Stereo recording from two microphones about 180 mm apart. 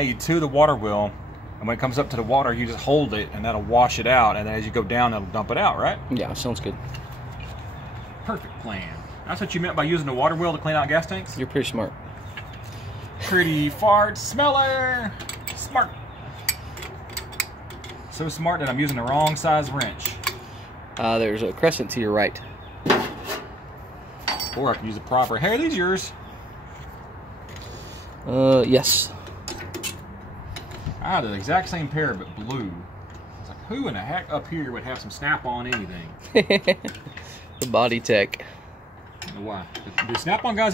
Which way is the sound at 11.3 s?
Centre (ahead or behind).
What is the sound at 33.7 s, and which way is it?
Speech, 5° left (ahead or behind).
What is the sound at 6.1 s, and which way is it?
Speech, 5° right (ahead or behind).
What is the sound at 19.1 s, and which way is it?
Speech, 10° left (ahead or behind).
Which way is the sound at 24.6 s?
25° left (ahead or behind).